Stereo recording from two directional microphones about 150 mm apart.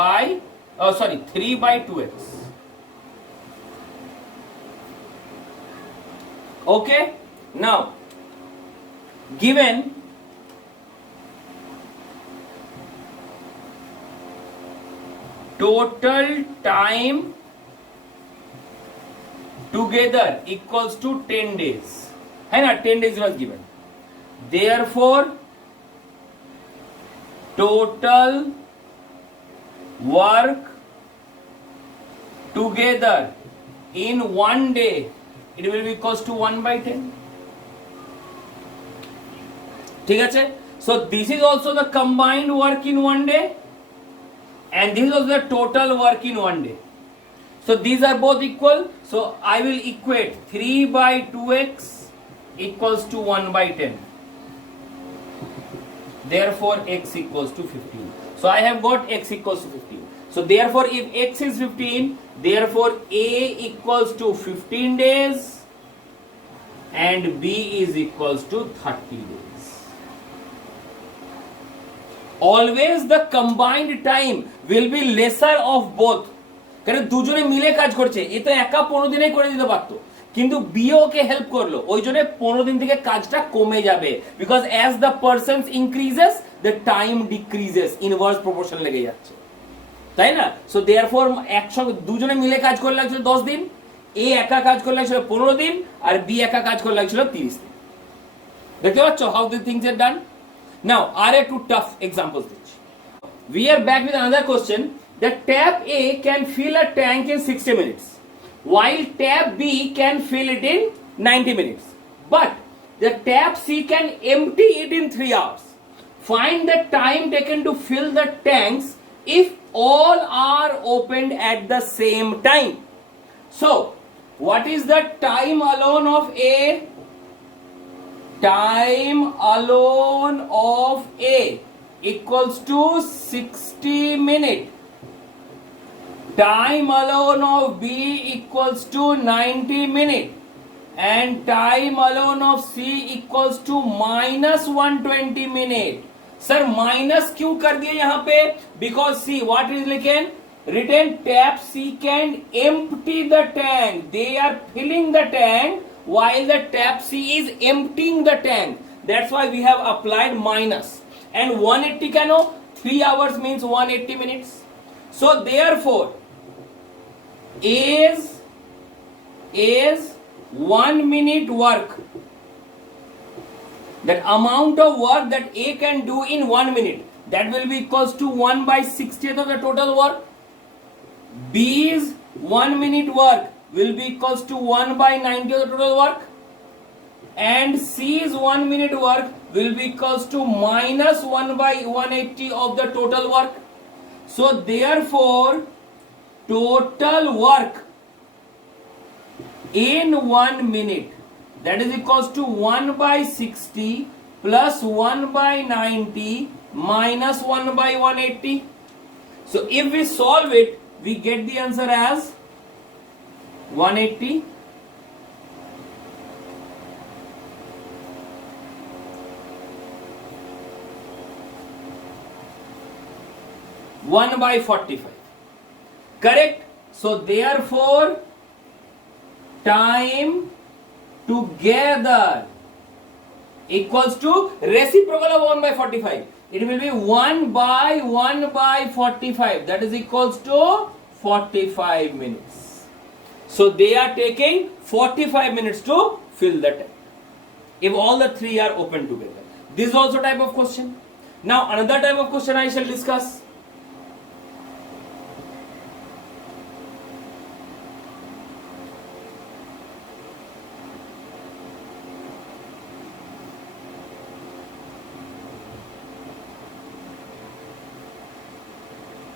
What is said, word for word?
By sorry three by two x. Okay, now given total time together equals to ten days, है ना, ten days was given. Therefore total work together in one day it will be equals to one by ten. ঠিক আছে? So this is also the combined work in one day and this is also the total work in one day. So these are both equal. So I will equate three by two x equals to one by ten. Therefore x equals to fifteen. So I have got x equals to fifteen. So therefore if x is fifteen, therefore A equals to fifteen days and B is equals to thirty days. Always the combined time will be lesser of both. কারণ দুজনে মিলে কাজ করছে, এ তো একা পনেরো দিনে করে দিতে পারতো, কিন্তু বিও কে হেল্প করলো, ওই জন্য পনেরো দিন থেকে কাজটা কমে যাবে, because as the persons increases the time decreases, inverse proportion লেগে যাচ্ছে, তাই না? সো দেয়ারফর একসঙ্গে দুজনে মিলে কাজ করে লাগছিল দশ দিন, এ একা কাজ করে লাগছিল পনেরো দিন, আর বি একা কাজ করে লাগছিল তিরিশ দিন. দেখতে পাচ্ছ হাউ দি থিংস আর ডান? নাও আর একটু টাফ এক্সাম্পলস দিচ্ছি. We are back with another question. The tap A can feel a tank in sixty minutes while tap B can fill it in ninety minutes, but the tap C can empty it in three hours. Find the time taken to fill the tanks if all are opened at the same time. So what is the time alone of A? Time alone of A equals to sixty minutes. Time alone of B equals to ninety minutes and time alone of C equals to minus one hundred twenty minutes. Sir minus क्यों कर दिए यहाँ पे? Because see what is written? Written tap C can empty the tank. They are filling the tank while the tap C is emptying the tank. That's why we have applied minus. And one eighty can know three hours means one hundred eighty minutes. So therefore is is one minute work, that amount of work that A can do in one minute, that will be equals to one by sixtieth of the total work. B's one minute work will be equals to one by ninety of the total work, and C's one minute work will be equals to minus one by one hundred eighty of the total work. So therefore total work in one minute, that is equals to one by sixty plus one by ninety minus one by one hundred eighty. So if we solve it, we get the answer as one hundred eighty one by forty-five. Correct? So therefore time together equals to reciprocal of one by forty-five. It will be one by one by forty-five, that is equals to forty-five minutes. So they are taking forty-five minutes to fill the tank if all the three are open together. This is also type of question. Now another type of question I shall discuss.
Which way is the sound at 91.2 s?
15° left (ahead or behind).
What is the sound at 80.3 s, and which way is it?
A woman's voice, 15° left (ahead or behind).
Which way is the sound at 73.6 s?
20° left (ahead or behind).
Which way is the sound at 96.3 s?
5° left (ahead or behind).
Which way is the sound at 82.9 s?
20° left (ahead or behind).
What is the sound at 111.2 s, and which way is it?
A woman's voice, 10° right (ahead or behind).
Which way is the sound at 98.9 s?
40° left (ahead or behind).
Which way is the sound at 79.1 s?
25° left (ahead or behind).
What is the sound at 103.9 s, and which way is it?
A woman's voice, centre (ahead or behind).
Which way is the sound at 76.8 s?
20° left (ahead or behind).